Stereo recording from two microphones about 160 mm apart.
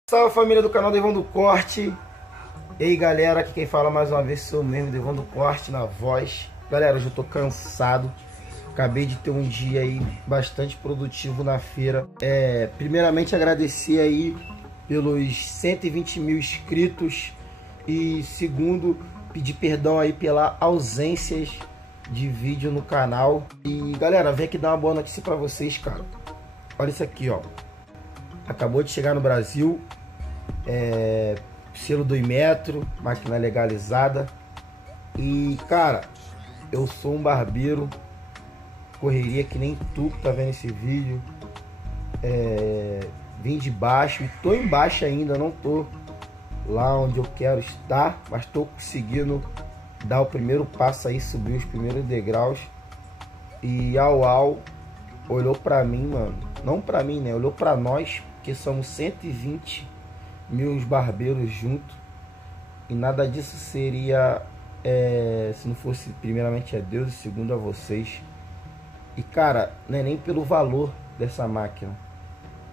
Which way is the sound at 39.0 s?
15° left (ahead or behind).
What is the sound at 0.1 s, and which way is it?
Speech, 15° left (ahead or behind).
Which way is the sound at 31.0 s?
15° left (ahead or behind).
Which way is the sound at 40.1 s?
Centre (ahead or behind).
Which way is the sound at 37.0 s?
15° left (ahead or behind).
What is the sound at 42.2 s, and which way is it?
Speech, 20° left (ahead or behind).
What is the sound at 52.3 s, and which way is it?
Speech, 15° left (ahead or behind).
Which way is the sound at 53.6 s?
15° left (ahead or behind).